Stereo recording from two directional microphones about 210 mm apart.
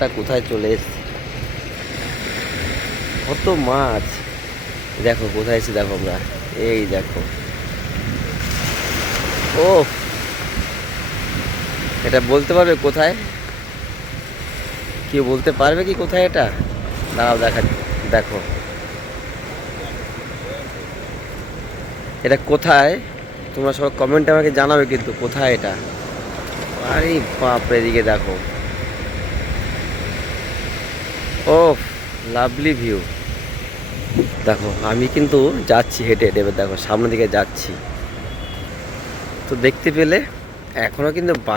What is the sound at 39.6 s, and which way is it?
Speech, 5° right (ahead or behind).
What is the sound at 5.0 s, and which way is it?
Speech, centre (ahead or behind).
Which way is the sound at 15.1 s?
5° right (ahead or behind).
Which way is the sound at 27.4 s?
Centre (ahead or behind).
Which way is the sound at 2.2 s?
60° right (ahead or behind).